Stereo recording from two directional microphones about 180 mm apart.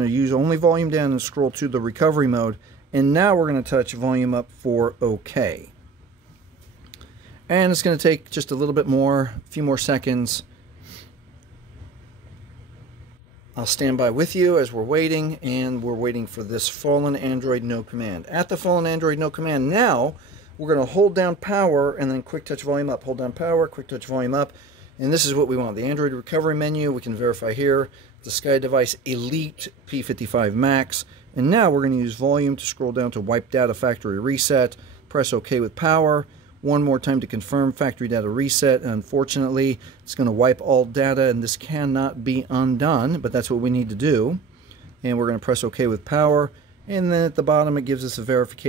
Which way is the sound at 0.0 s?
15° right (ahead or behind).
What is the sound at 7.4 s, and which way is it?
Speech, 25° right (ahead or behind).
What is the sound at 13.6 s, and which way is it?
Speech, 20° right (ahead or behind).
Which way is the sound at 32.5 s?
30° right (ahead or behind).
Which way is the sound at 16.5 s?
25° right (ahead or behind).